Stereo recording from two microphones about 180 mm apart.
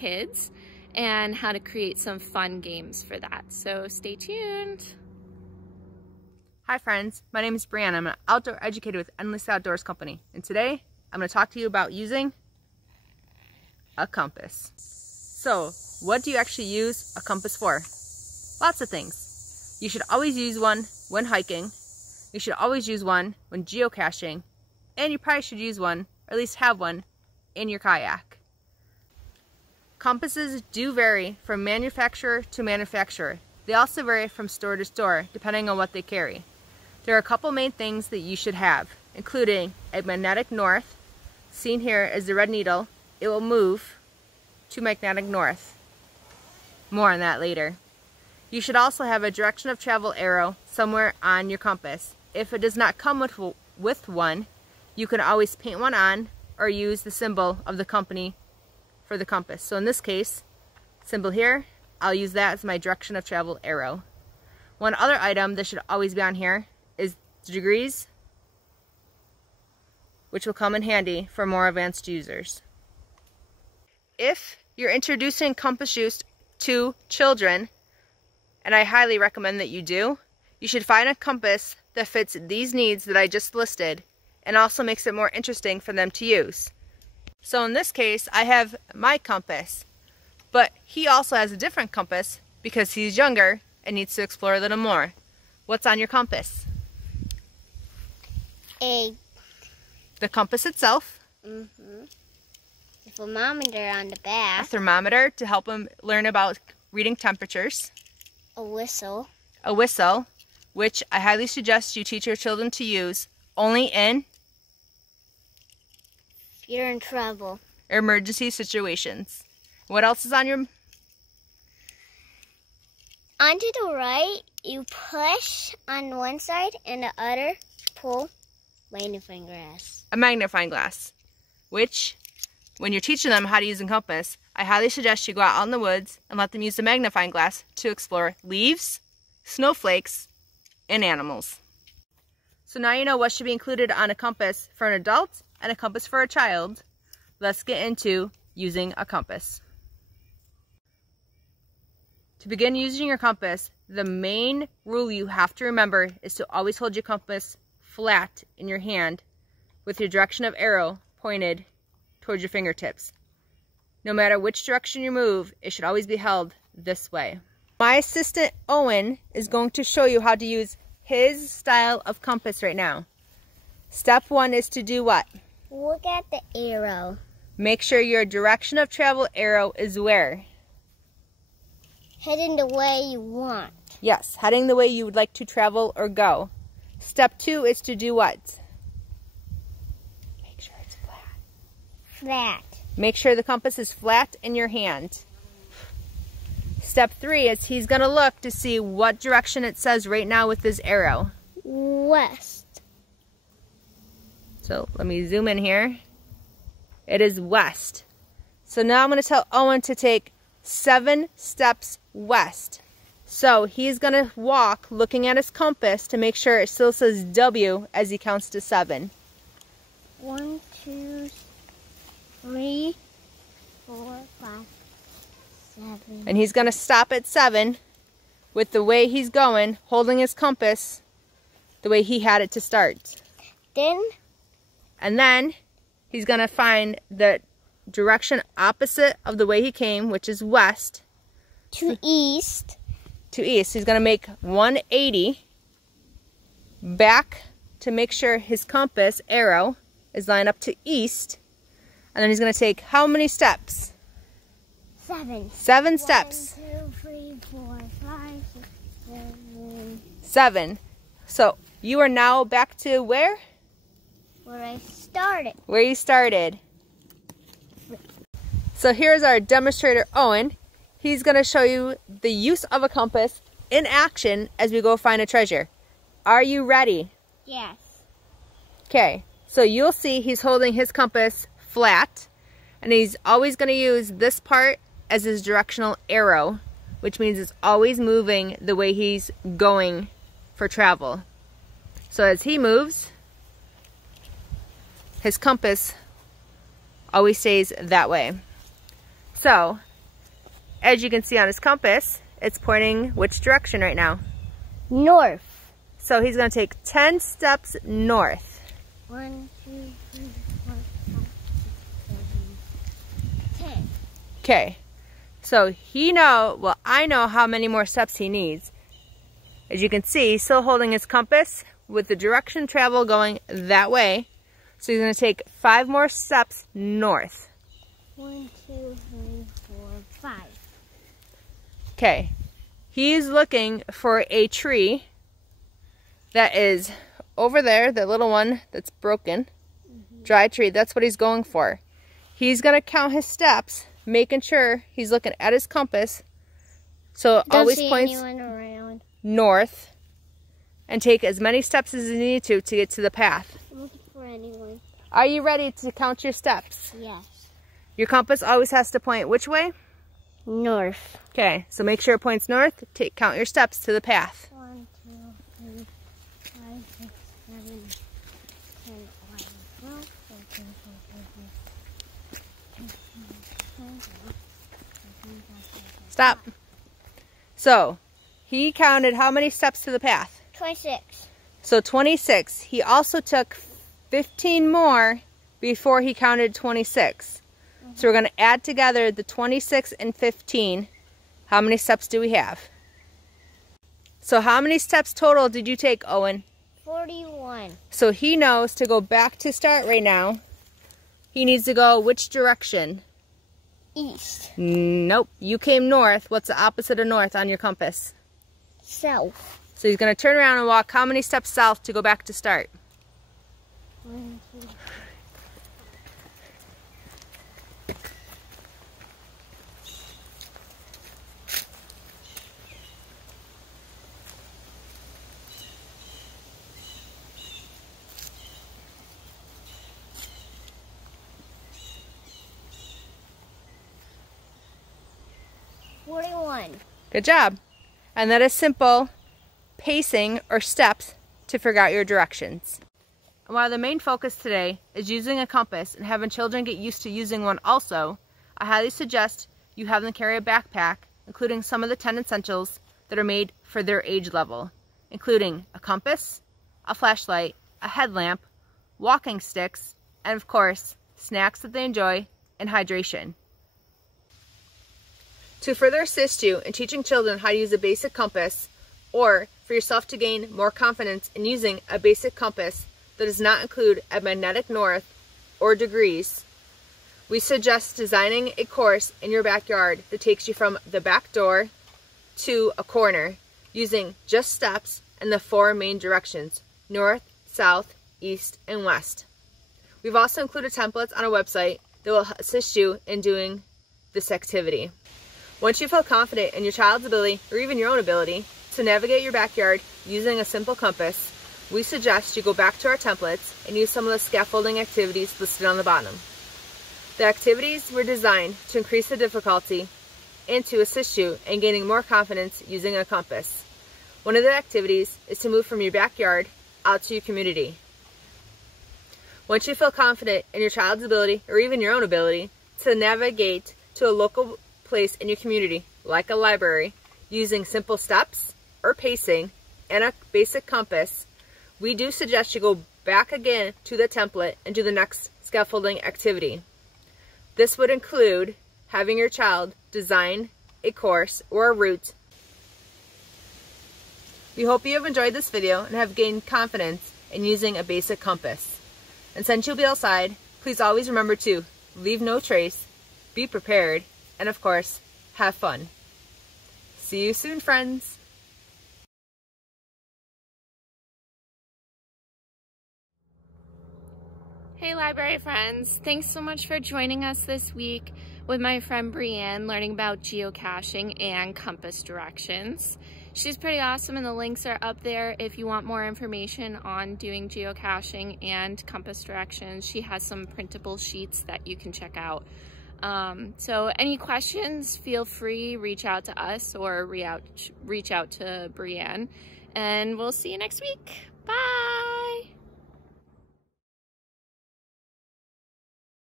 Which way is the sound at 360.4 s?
Centre (ahead or behind).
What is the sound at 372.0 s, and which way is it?
Dog, 30° right (ahead or behind).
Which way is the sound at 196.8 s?
10° left (ahead or behind).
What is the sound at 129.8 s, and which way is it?
A woman's voice, 25° right (ahead or behind).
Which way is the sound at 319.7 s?
15° right (ahead or behind).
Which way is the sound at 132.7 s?
Centre (ahead or behind).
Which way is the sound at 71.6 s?
Centre (ahead or behind).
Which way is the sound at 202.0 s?
55° left (ahead or behind).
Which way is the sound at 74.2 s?
5° right (ahead or behind).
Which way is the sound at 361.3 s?
10° right (ahead or behind).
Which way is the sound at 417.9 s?
60° right (ahead or behind).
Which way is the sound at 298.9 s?
10° right (ahead or behind).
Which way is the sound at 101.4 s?
20° right (ahead or behind).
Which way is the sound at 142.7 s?
5° right (ahead or behind).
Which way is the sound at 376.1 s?
Centre (ahead or behind).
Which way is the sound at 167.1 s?
5° right (ahead or behind).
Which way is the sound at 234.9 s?
5° right (ahead or behind).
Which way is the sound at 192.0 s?
10° left (ahead or behind).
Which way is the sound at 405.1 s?
15° left (ahead or behind).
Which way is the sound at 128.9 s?
15° right (ahead or behind).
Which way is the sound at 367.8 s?
35° right (ahead or behind).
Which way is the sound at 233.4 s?
10° left (ahead or behind).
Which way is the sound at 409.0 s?
55° left (ahead or behind).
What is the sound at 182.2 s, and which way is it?
A child's voice, 20° left (ahead or behind).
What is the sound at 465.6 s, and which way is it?
Speech, 5° right (ahead or behind).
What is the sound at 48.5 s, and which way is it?
Speech, centre (ahead or behind).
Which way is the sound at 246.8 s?
Centre (ahead or behind).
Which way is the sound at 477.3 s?
5° right (ahead or behind).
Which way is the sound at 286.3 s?
Centre (ahead or behind).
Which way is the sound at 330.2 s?
Centre (ahead or behind).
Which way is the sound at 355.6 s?
15° right (ahead or behind).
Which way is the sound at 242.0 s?
30° left (ahead or behind).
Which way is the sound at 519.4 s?
10° right (ahead or behind).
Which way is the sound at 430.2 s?
25° right (ahead or behind).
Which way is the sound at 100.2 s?
5° left (ahead or behind).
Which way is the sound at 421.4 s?
60° right (ahead or behind).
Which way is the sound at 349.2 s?
Centre (ahead or behind).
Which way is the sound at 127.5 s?
25° right (ahead or behind).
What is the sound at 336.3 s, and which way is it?
A woman's voice, centre (ahead or behind).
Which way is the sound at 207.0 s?
10° right (ahead or behind).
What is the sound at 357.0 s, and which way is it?
Speech, 25° right (ahead or behind).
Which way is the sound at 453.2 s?
5° right (ahead or behind).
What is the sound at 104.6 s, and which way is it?
Speech, 5° left (ahead or behind).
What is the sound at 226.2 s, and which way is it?
Speech, centre (ahead or behind).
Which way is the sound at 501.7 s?
10° right (ahead or behind).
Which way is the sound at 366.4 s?
55° right (ahead or behind).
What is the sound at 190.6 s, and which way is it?
Whispering, 10° left (ahead or behind).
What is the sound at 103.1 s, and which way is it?
Speech, 20° right (ahead or behind).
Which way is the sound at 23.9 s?
Centre (ahead or behind).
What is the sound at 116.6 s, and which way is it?
Speech, 15° right (ahead or behind).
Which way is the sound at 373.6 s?
55° right (ahead or behind).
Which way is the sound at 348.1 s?
55° left (ahead or behind).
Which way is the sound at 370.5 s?
50° right (ahead or behind).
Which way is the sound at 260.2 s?
Centre (ahead or behind).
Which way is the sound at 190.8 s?
10° left (ahead or behind).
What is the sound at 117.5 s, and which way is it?
Speech, centre (ahead or behind).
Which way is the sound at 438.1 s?
Centre (ahead or behind).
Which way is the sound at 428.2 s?
50° right (ahead or behind).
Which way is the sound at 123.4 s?
25° right (ahead or behind).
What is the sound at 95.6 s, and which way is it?
Speech, 10° left (ahead or behind).